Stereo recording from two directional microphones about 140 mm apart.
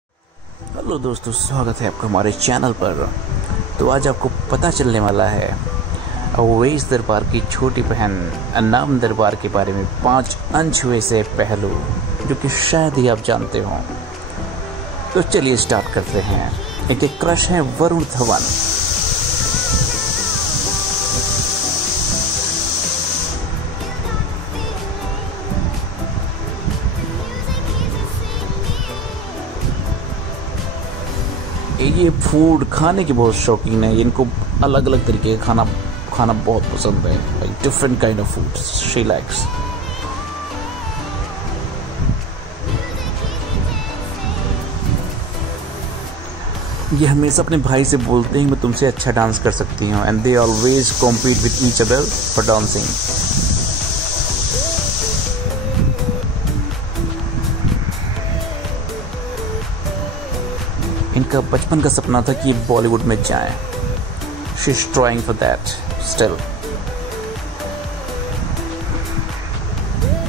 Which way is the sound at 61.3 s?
45° right (ahead or behind).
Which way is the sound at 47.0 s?
45° right (ahead or behind).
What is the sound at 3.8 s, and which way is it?
Speech, 35° right (ahead or behind).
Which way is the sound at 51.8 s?
25° right (ahead or behind).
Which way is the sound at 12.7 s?
40° right (ahead or behind).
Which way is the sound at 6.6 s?
30° right (ahead or behind).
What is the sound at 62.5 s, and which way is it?
Speech, 30° right (ahead or behind).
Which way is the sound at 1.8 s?
45° right (ahead or behind).